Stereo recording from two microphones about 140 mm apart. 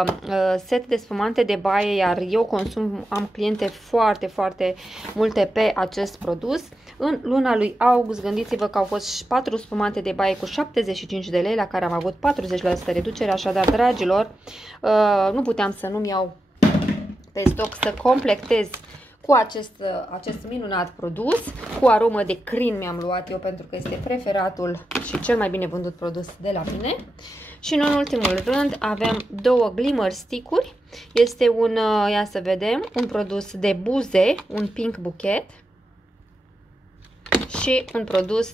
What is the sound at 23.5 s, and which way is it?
Speech, 40° left (ahead or behind).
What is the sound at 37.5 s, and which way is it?
A woman's voice, 10° left (ahead or behind).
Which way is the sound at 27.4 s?
10° left (ahead or behind).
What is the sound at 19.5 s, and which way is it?
Speech, 35° left (ahead or behind).